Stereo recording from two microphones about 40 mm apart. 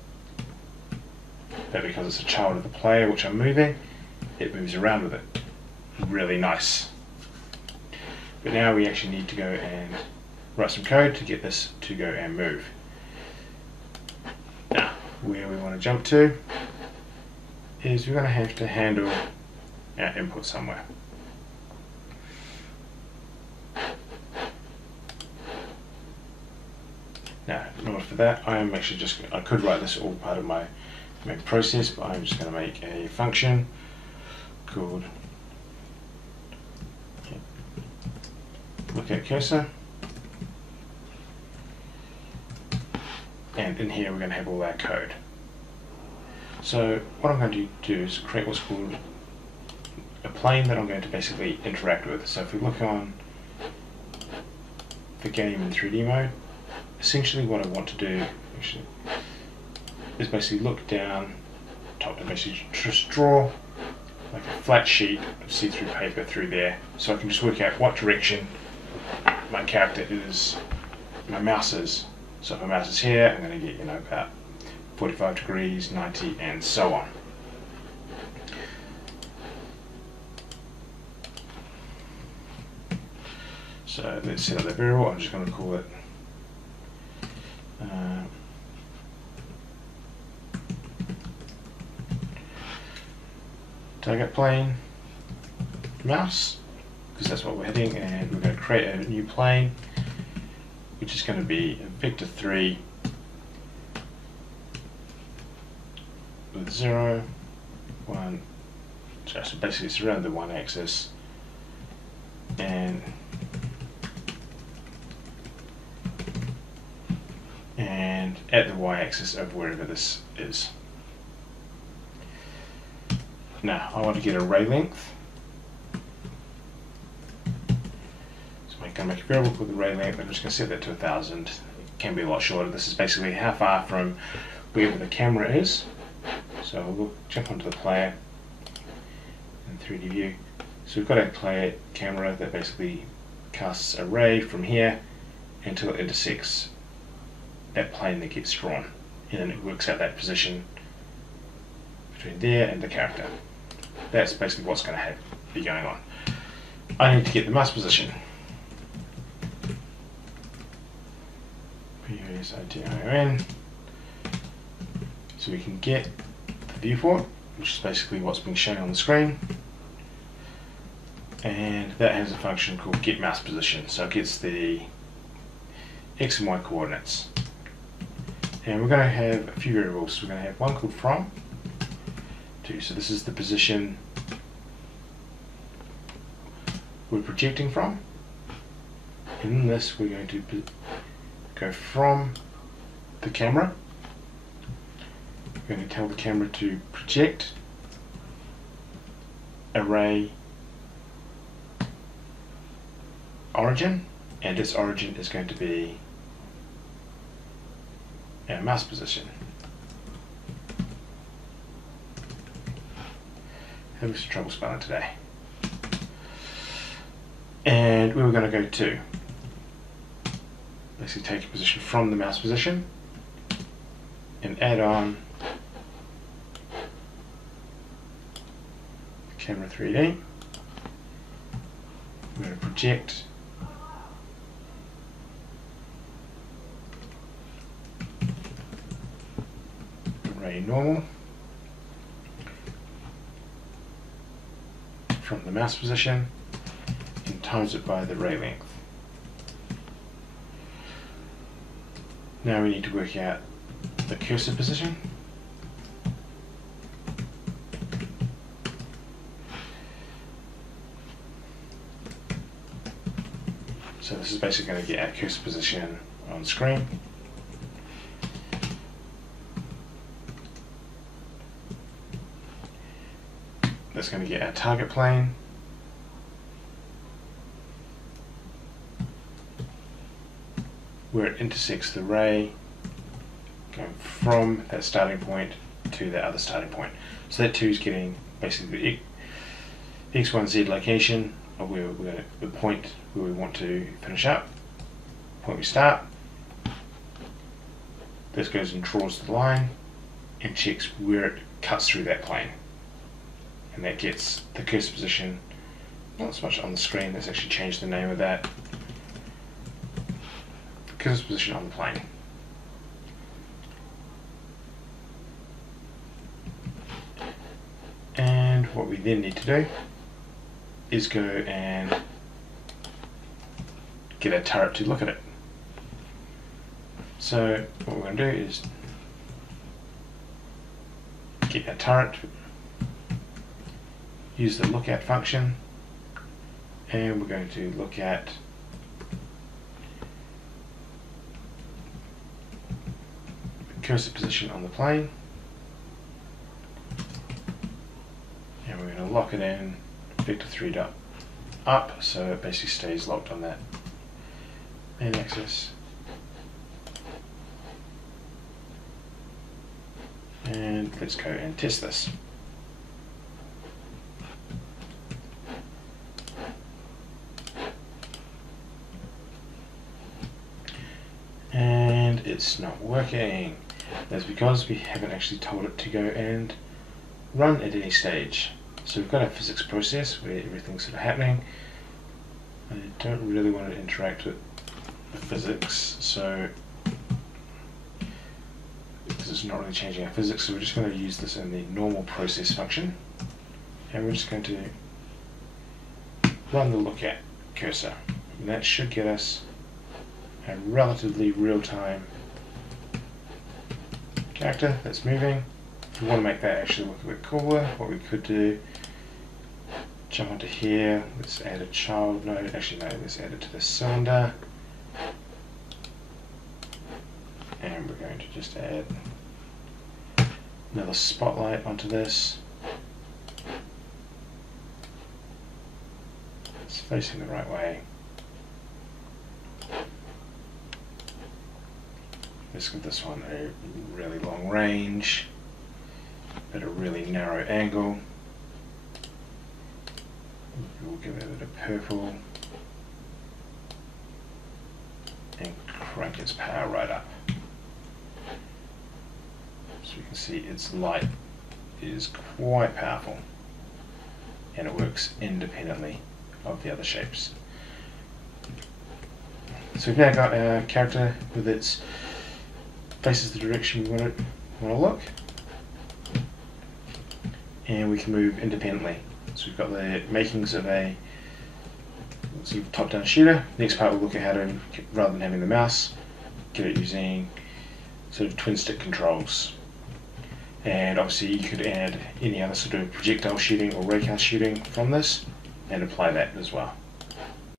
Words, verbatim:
But because it's a child of the player which I'm moving, it moves around with it. Really nice. But now we actually need to go and write some code to get this to go and move. Now, where we want to jump to is we're going to have to handle our input somewhere. Now, in order for that, I am actually just, I could write this all part of my main process, but I'm just going to make a function called look at cursor, and in here we're going to have all our code. So what I'm going to do is create what's called a plane that I'm going to basically interact with. So if we look on the game in three D mode, essentially what I want to do actually, is basically look down top and basically just draw like a flat sheet of see-through paper through there, so I can just work out what direction my character is, my mouse is. So if my mouse is here, I'm going to get, you know, about forty-five degrees, ninety, and so on. So let's set up the variable. I'm just going to call it uh, target plane mouse, because that's what we're hitting, and we're going to create a new plane which is going to be a vector three with zero, one, so basically it's around the one axis, and and at the y-axis of wherever this is. Now I want to get array length, so I'm going to make a variable called array length. I'm just going to set that to a thousand. It can be a lot shorter. This is basically how far from wherever the camera is. So we'll jump onto the player in three D view. So we've got a player camera that basically casts a ray from here until it intersects that plane that gets drawn, and then it works out that position between there and the character. That's basically what's going to have, be going on. I need to get the mouse position. P O S I T I O N. So we can get the viewport, which is basically what's being shown on the screen, and that has a function called get mouse position. So it gets the x and y coordinates. And we're going to have a few variables. We're going to have one called from, two. So this is the position we're projecting from. In this, we're going to go from the camera. We're going to tell the camera to project array origin, and its origin is going to be our mouse position. Having some trouble spelling today. And we were going to go to basically take a position from the mouse position and add on camera three D. We're going to project array normal from the mouse position and times it by the array length. Now we need to work out the cursor position. So this is basically going to get our cursor position on screen. That's going to get our target plane. Where it intersects the ray, going from that starting point to that other starting point. So that too is getting basically the X Y Z location of where we're going to, the point where we want to finish up, point we start. This goes and draws the line and checks where it cuts through that plane. And that gets the cursor position, not so much on the screen, let's actually change the name of that. Cursor position on the plane. And what we then need to do is go and get our turret to look at it. So what we're going to do is get our turret, use the lookout function, and we're going to look at cursor position on the plane, and we're going to lock it in vector three dot up so it basically stays locked on that main axis, and let's go and test this. And it's not working. That's because we haven't actually told it to go and run at any stage. So we've got a physics process where everything's sort of happening. I don't really want to interact with the physics, so because it's not really changing our physics, so we're just going to use this in the normal process function, and we're just going to run the lookout cursor, and that should get us a relatively real-time character that's moving. If we want to make that actually look a bit cooler, what we could do, jump onto here, let's add a child node, actually no, let's add it to the cylinder, and we're going to just add another spotlight onto this. It's facing the right way. Let's give this one a really long range at a really narrow angle. We'll give it a bit of purple and crank its power right up. So you can see its light is quite powerful and it works independently of the other shapes. So we've now got our character with its faces the direction we want to, want to look, and we can move independently. So we've got the makings of a sort of top-down shooter. Next part we'll look at how to, rather than having the mouse, get it using sort of twin stick controls. And obviously you could add any other sort of projectile shooting or raycast shooting from this and apply that as well.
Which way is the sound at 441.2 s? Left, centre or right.
Centre.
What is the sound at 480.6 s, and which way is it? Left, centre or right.
Speech, centre.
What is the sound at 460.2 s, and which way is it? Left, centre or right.
Speech, centre.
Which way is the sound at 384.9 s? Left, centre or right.
Centre.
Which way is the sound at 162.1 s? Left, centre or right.
Centre.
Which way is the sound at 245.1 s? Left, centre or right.
Centre.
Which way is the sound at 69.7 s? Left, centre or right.
Centre.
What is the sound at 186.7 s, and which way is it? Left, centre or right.
Speech, centre.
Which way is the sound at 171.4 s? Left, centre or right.
Centre.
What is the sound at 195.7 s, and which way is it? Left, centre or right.
Speech, centre.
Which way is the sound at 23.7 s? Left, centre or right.
Centre.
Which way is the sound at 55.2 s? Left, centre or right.
Centre.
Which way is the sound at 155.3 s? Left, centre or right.
Centre.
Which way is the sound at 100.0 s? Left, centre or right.
Centre.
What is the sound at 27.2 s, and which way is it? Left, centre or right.
Speech, centre.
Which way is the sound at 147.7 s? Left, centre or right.
Centre.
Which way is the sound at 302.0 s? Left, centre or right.
Centre.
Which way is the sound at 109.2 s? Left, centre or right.
Centre.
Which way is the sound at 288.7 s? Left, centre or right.
Centre.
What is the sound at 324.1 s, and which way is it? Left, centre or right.
Speech, centre.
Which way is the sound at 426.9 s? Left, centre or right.
Centre.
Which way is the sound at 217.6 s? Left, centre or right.
Centre.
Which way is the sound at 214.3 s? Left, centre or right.
Centre.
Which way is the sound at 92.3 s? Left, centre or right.
Centre.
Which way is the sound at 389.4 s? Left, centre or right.
Centre.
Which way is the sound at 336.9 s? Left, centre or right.
Centre.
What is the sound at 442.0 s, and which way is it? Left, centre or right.
Speech, centre.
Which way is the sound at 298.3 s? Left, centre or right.
Centre.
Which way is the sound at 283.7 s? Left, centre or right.
Centre.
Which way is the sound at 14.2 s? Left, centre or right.
Centre.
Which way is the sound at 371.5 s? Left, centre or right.
Centre.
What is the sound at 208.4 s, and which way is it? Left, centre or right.
Speech, centre.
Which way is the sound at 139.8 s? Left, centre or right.
Centre.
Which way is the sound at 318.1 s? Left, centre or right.
Centre.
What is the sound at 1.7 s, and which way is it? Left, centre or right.
A man's voice, centre.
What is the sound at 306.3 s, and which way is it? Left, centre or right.
Speech, centre.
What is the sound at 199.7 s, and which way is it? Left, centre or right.
Speech, centre.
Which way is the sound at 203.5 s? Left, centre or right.
Centre.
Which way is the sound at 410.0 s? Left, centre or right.
Centre.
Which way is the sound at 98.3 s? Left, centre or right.
Centre.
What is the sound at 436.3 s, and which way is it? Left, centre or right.
A man's voice, centre.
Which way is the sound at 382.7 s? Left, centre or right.
Centre.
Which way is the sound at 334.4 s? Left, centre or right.
Centre.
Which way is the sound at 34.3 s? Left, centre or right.
Centre.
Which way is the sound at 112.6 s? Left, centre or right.
Centre.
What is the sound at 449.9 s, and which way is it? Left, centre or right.
Speech, centre.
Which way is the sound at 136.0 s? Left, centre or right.
Centre.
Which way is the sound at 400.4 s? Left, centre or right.
Centre.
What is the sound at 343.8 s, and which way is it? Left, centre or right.
Speech, centre.